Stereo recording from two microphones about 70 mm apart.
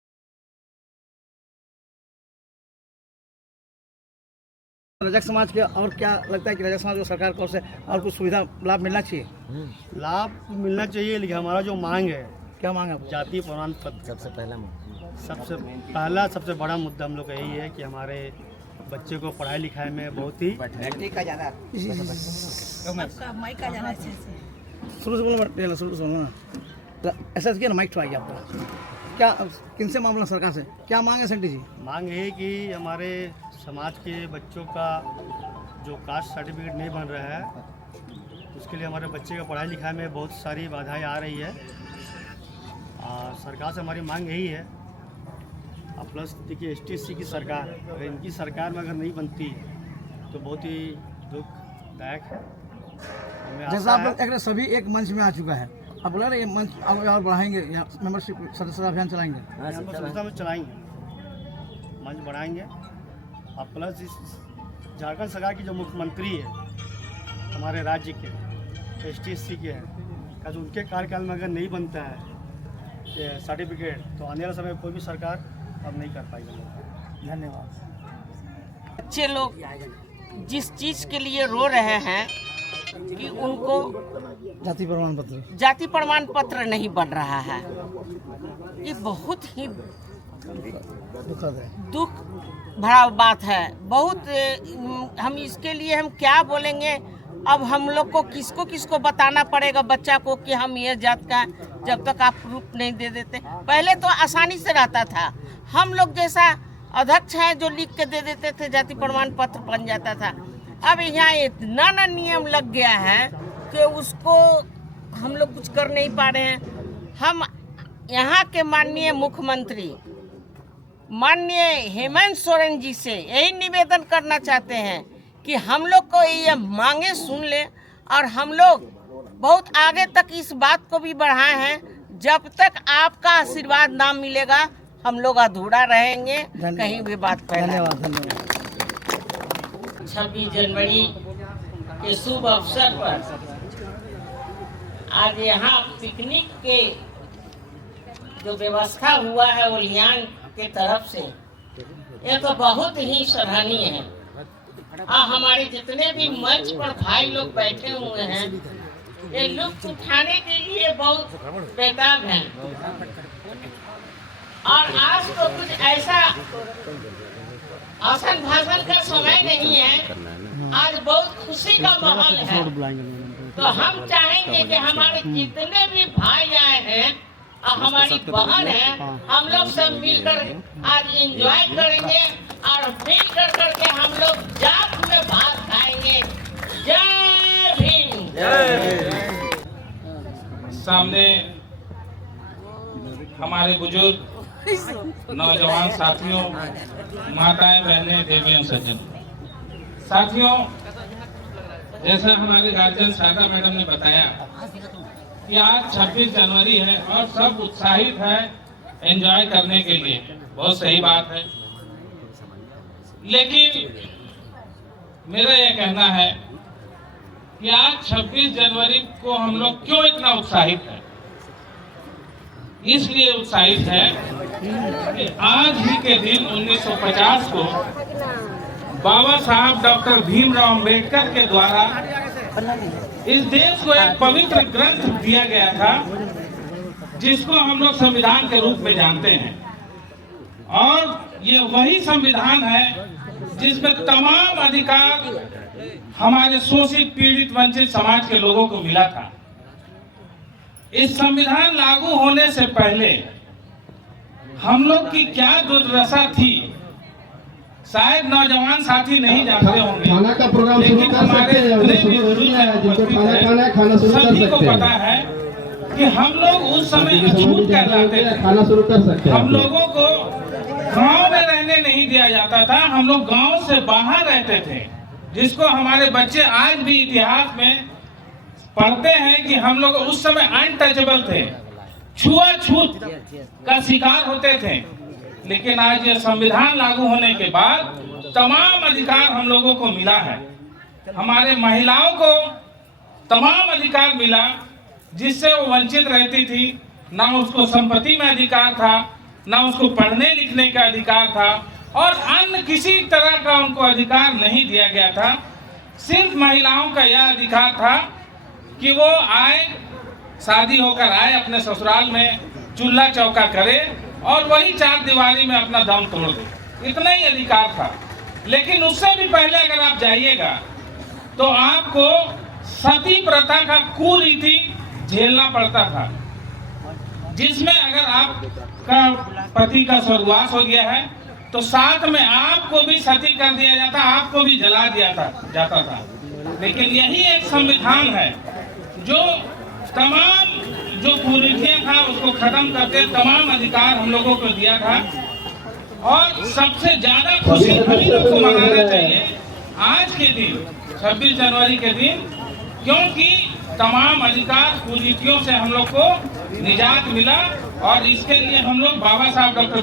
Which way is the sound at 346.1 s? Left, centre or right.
Right.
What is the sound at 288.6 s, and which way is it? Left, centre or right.
A man's voice, right.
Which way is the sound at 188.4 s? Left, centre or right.
Left.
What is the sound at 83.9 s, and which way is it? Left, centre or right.
Speech, right.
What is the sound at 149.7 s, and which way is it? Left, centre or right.
A man's voice, right.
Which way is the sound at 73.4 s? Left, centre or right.
Centre.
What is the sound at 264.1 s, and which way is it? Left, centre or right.
A man's voice, right.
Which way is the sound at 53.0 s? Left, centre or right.
Right.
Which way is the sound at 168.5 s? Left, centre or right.
Left.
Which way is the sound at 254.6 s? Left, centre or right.
Right.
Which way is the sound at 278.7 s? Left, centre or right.
Right.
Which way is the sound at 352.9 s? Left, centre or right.
Right.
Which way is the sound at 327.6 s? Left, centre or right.
Right.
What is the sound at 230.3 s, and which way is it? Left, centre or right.
A man's voice, right.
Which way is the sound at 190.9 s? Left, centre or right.
Right.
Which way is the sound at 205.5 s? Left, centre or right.
Right.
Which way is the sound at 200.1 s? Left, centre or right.
Right.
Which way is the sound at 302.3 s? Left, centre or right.
Right.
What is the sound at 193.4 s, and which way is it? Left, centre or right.
A man's voice, right.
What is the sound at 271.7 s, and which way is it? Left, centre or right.
A man's voice, right.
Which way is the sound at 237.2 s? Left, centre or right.
Right.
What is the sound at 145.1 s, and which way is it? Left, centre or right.
A man's voice, right.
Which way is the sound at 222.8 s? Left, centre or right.
Centre.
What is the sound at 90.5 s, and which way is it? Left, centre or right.
Speech, right.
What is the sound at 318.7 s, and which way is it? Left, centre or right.
A man's voice, right.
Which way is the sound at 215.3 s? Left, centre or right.
Centre.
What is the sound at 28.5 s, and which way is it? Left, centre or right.
A man's voice, right.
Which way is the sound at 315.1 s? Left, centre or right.
Right.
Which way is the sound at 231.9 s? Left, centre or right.
Centre.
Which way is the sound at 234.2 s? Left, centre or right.
Right.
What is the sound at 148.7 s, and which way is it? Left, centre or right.
A woman's voice, left.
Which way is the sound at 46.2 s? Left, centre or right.
Centre.